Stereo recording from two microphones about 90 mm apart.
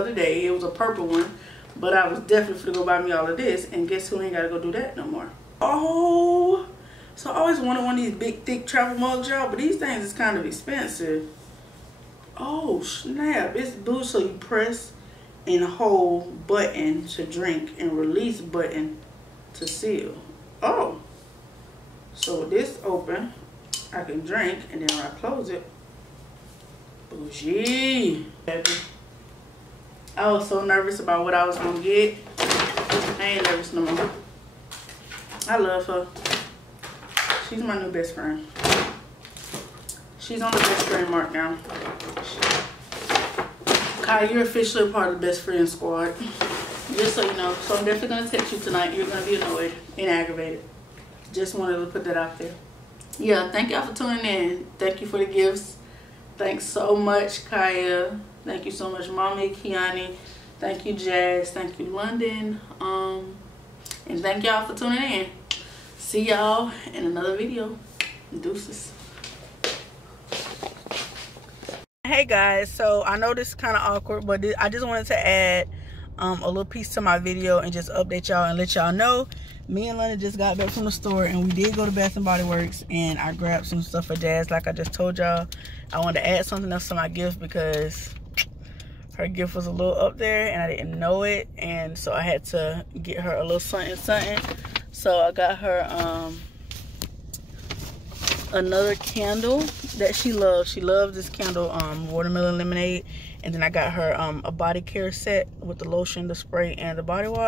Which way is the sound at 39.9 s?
5° left (ahead or behind).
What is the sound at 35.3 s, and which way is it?
Speech, centre (ahead or behind).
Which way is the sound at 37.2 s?
10° right (ahead or behind).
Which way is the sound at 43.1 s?
Centre (ahead or behind).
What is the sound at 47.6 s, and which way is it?
Speech, 10° left (ahead or behind).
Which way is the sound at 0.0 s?
Centre (ahead or behind).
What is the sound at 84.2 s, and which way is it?
Speech, 20° right (ahead or behind).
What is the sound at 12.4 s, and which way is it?
Speech, centre (ahead or behind).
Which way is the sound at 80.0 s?
50° right (ahead or behind).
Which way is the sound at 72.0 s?
20° right (ahead or behind).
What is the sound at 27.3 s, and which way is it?
Speech, centre (ahead or behind).